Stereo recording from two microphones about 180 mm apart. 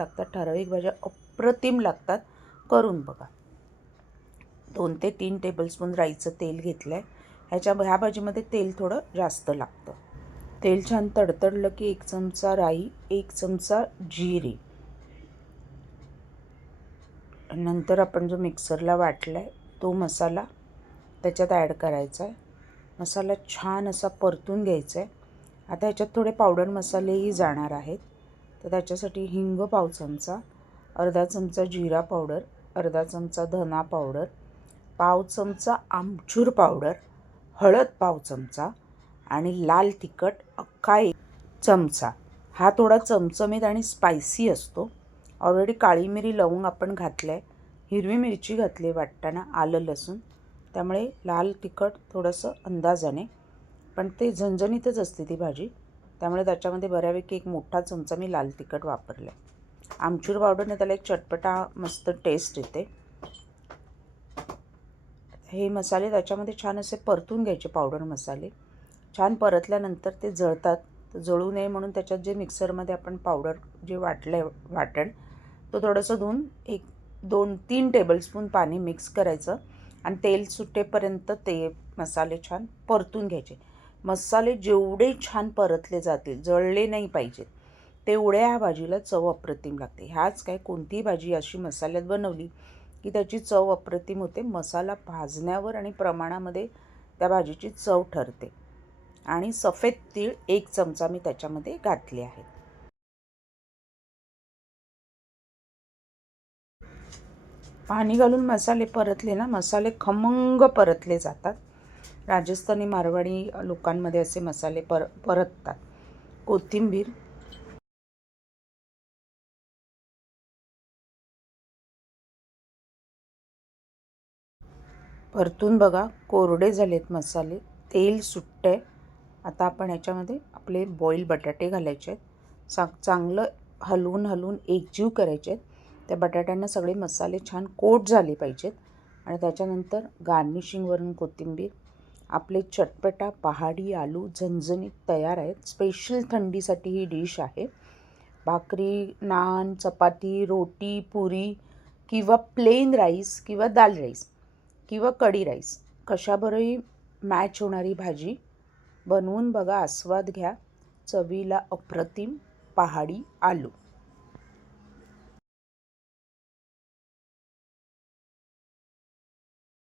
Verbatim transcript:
लागतात, ठराविक भाज्या अप्रतिम लागतात, करून बघा. दोन ते तीन टेबलस्पून राईचं तेल घेतलं आहे. ह्याच्या ह्या भाजीमध्ये तेल थोडं जास्त लागतं. तेल छान तडतडलं की एक चमचा राई, एक चमचा जिरे, नंतर आपण जो मिक्सरला वाटला आहे तो मसाला त्याच्यात ॲड करायचा आहे. मसाला छान असा परतून घ्यायचा आहे. आता ह्याच्यात थोडे पावडर मसालेही जाणार आहेत. तर त्याच्यासाठी हिंग पाव चमचा, अर्धा चमचा जिरा पावडर, अर्धा चमचा धना पावडर, पाव चमचा आमचूर पावडर, हळद पाव चमचा आणि लाल तिखट अख्खा एक चमचा. हा थोडा चमचमीत आणि स्पायसी असतो. ऑलरेडी काळी मिरी लवंग आपण घातलं आहे, हिरवी मिरची घातली वाटताना, आलं लसूण, त्यामुळे लाल तिखट थोडंसं अंदाजाने, पण ते झणझणीतच असते ती भाजी, त्यामुळे त्याच्यामध्ये बऱ्यापैकी एक मोठा चमचा मी लाल तिखट वापरलं आहे. आमचूर पावडरने त्याला एक चटपटा मस्त टेस्ट येते. हे मसाले त्याच्यामध्ये छान असे परतून घ्यायचे. पावडर मसाले छान परतल्यानंतर ते जळतात, तर जळू नये म्हणून त्याच्यात जे मिक्सरमध्ये आपण पावडर जे वाटलं आहे वाटण, तो थोडंसं धुवून एक दोन तीन टेबलस्पून पाणी मिक्स करायचं आणि तेल सुटेपर्यंत ते मसाले छान परतून घ्यायचे. मसाले जेवढे छान परतले जातील, जळले नाही पाहिजेत, तेवढ्या ह्या भाजीला चव अप्रतिम लागते. ह्याच काय कोणतीही भाजी अशी मसाल्यात बनवली की त्याची चव अप्रतिम होते. मसाला भाजण्यावर आणि प्रमाणामध्ये त्या भाजीची चव ठरते. आणि सफेद तीळ एक चमचा मी त्याच्यामध्ये घातले आहेत. पाणी घालून मसाले परतले ना, मसाले खमंग परतले जातात. राजस्थानी मारवाडी लोकांमध्ये असे मसाले पर परततात. कोथिंबीर, परतून बघा कोरडे झालेत मसाले, तेल सुटतंय. आता आपण याच्यामध्ये आपले बॉईल बटाटे घालायचे आहेत. चा चांगलं हलवून हलवून एकजीव करायचे आहेत. त्या बटाट्यांना सगळे मसाले छान कोट झाले पाहिजेत. आणि त्याच्यानंतर गार्निशिंगवरून कोथिंबीर. आपले चटपटा पहाडी आलू झणझणीत तयार आहेत. स्पेशल थंडीसाठी ही डिश आहे. भाकरी, नान, चपाती, रोटी, पुरी किंवा प्लेन राईस किंवा दाल राईस किंवा कढी राईस कशाबरोबरही मॅच होणारी भाजी. बनवून बघा, आस्वाद घ्या. चवीला अप्रतिम पहाडी आलू.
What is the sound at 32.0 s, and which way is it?
A woman's voice, 10° right (ahead or behind).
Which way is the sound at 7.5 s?
Centre (ahead or behind).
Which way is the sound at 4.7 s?
Centre (ahead or behind).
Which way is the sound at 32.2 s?
5° left (ahead or behind).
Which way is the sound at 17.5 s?
5° left (ahead or behind).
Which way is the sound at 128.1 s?
Centre (ahead or behind).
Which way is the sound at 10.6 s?
25° right (ahead or behind).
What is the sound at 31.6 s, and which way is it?
Speech, 10° left (ahead or behind).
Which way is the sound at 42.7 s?
Centre (ahead or behind).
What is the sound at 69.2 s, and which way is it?
A woman's voice, 5° left (ahead or behind).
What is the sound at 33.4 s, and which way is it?
A woman's voice, 5° right (ahead or behind).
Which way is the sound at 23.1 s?
5° left (ahead or behind).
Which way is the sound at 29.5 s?
10° right (ahead or behind).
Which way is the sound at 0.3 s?
Centre (ahead or behind).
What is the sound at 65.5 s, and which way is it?
A woman's voice, 5° left (ahead or behind).